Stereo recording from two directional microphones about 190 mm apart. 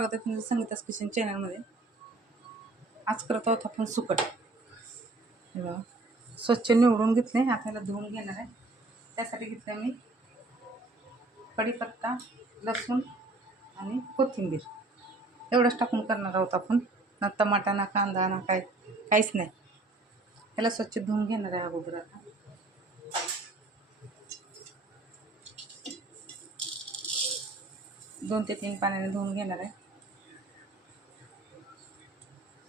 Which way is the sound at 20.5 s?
25° right (ahead or behind).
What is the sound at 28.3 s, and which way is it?
Speech, 20° right (ahead or behind).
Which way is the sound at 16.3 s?
20° right (ahead or behind).